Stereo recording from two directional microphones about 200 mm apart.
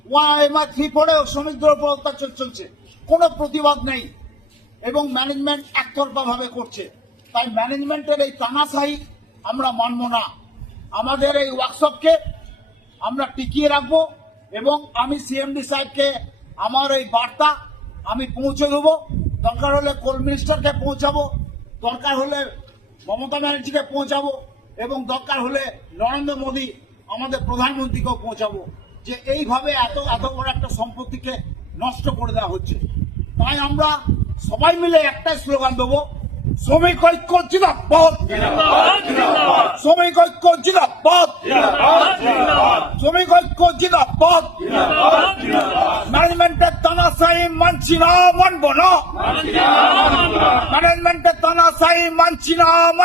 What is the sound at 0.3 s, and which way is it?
A man's voice, 20° left (ahead or behind).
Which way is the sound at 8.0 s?
15° left (ahead or behind).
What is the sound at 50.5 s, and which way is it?
A man's voice, 10° left (ahead or behind).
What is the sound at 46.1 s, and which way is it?
A man's voice, 10° left (ahead or behind).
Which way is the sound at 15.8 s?
35° left (ahead or behind).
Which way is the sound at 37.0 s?
5° left (ahead or behind).